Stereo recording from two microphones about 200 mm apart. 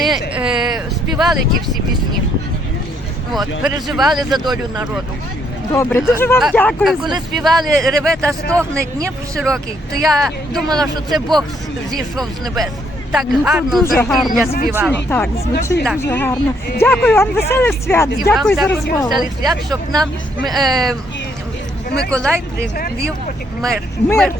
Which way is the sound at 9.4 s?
Centre (ahead or behind).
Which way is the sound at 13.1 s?
Centre (ahead or behind).